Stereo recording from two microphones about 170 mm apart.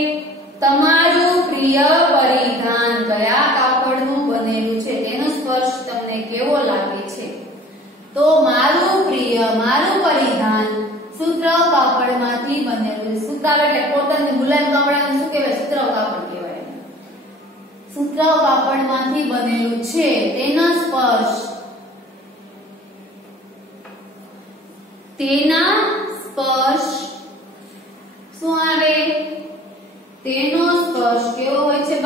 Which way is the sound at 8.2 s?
Centre (ahead or behind).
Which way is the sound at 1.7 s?
20° right (ahead or behind).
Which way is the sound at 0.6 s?
20° right (ahead or behind).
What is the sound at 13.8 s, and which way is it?
A woman's voice, centre (ahead or behind).